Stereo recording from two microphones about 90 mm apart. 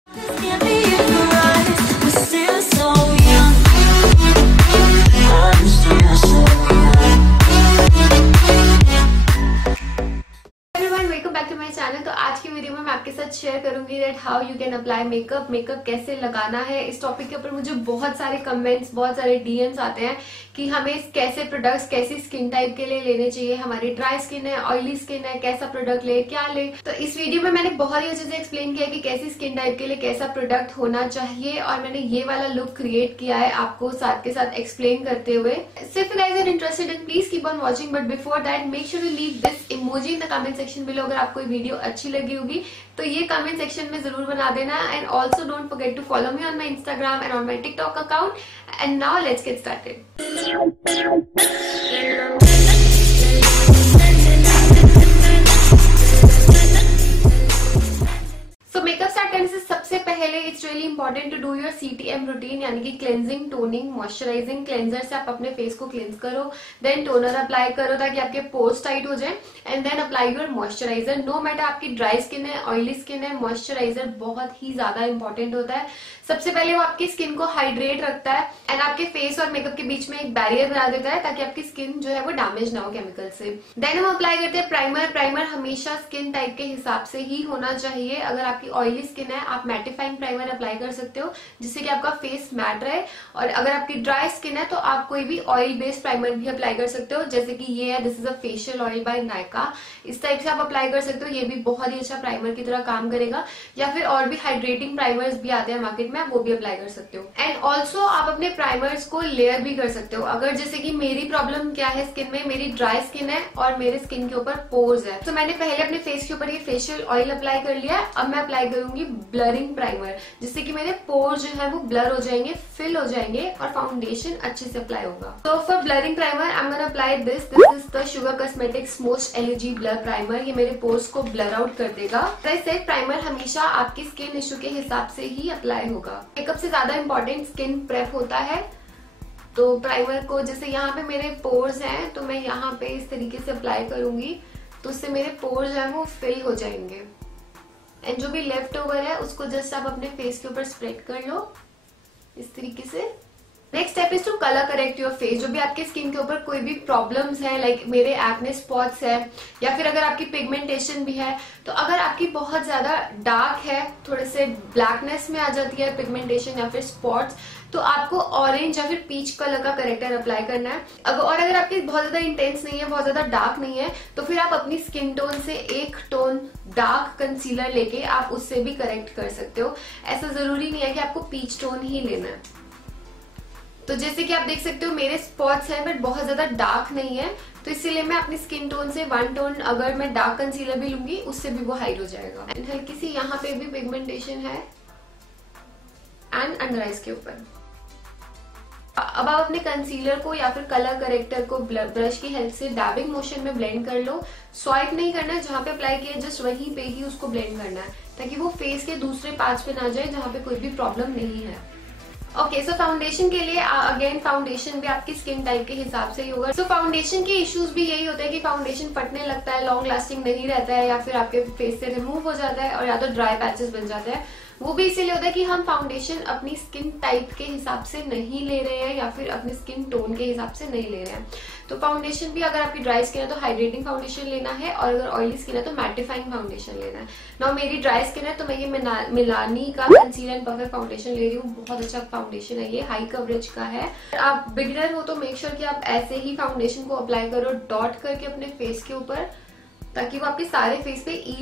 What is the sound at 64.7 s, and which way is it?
A woman's voice, 5° left (ahead or behind).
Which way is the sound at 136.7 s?
10° left (ahead or behind).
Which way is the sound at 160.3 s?
10° left (ahead or behind).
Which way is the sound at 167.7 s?
10° left (ahead or behind).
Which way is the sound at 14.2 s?
10° left (ahead or behind).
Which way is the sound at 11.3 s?
10° left (ahead or behind).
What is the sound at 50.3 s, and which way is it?
Music, 5° left (ahead or behind).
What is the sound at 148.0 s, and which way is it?
A woman's voice, 5° left (ahead or behind).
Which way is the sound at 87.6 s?
10° left (ahead or behind).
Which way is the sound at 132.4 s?
5° left (ahead or behind).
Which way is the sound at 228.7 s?
5° left (ahead or behind).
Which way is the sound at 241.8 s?
5° left (ahead or behind).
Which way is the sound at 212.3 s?
5° left (ahead or behind).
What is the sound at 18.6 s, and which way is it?
A woman's voice, 10° left (ahead or behind).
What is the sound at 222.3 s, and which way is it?
A woman's voice, 5° left (ahead or behind).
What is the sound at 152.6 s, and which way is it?
A woman's voice, 5° left (ahead or behind).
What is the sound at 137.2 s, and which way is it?
A woman's voice, 10° left (ahead or behind).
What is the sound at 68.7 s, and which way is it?
A woman's voice, 5° left (ahead or behind).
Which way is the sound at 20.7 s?
10° left (ahead or behind).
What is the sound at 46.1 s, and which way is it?
A woman's voice, 10° left (ahead or behind).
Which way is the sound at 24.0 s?
5° left (ahead or behind).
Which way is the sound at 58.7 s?
5° left (ahead or behind).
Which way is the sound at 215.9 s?
10° left (ahead or behind).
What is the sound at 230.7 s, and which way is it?
A woman's voice, 5° left (ahead or behind).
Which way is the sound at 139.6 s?
5° left (ahead or behind).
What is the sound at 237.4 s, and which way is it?
A woman's voice, 5° left (ahead or behind).